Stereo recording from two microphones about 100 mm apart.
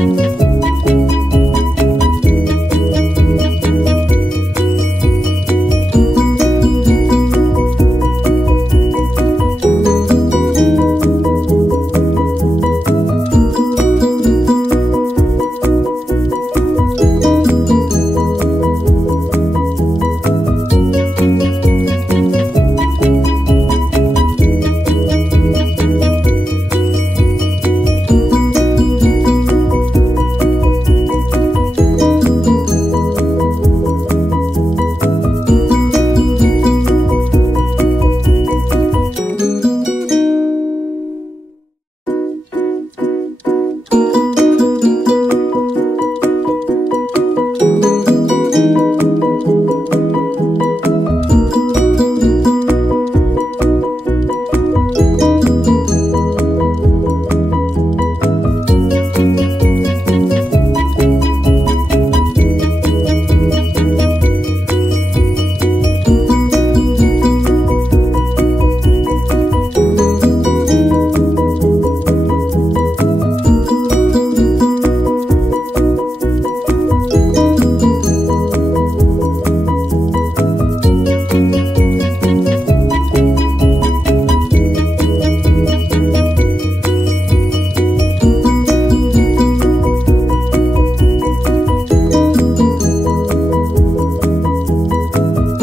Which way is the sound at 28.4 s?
Centre (ahead or behind).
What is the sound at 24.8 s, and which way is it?
Music, centre (ahead or behind).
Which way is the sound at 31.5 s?
Centre (ahead or behind).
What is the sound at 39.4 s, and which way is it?
Music, 5° right (ahead or behind).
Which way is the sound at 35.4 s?
5° right (ahead or behind).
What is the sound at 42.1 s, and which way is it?
Music, 20° left (ahead or behind).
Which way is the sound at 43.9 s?
10° right (ahead or behind).